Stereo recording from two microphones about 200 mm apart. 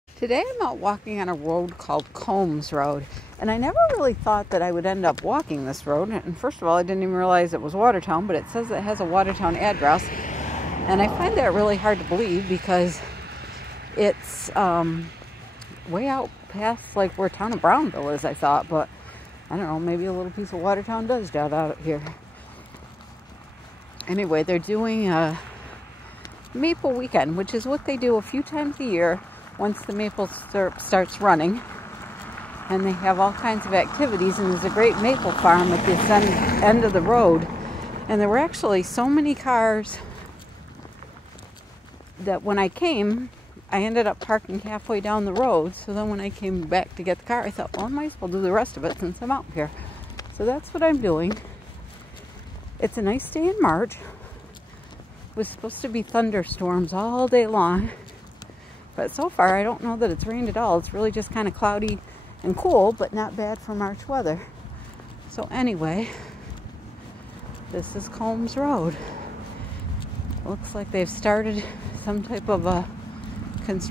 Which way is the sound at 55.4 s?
10° left (ahead or behind).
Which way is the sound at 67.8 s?
5° left (ahead or behind).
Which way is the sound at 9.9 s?
45° left (ahead or behind).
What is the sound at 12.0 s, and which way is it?
Speech, 45° right (ahead or behind).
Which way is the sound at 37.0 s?
5° left (ahead or behind).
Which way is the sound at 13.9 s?
Centre (ahead or behind).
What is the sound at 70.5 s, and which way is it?
Speech, 5° left (ahead or behind).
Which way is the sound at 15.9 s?
Centre (ahead or behind).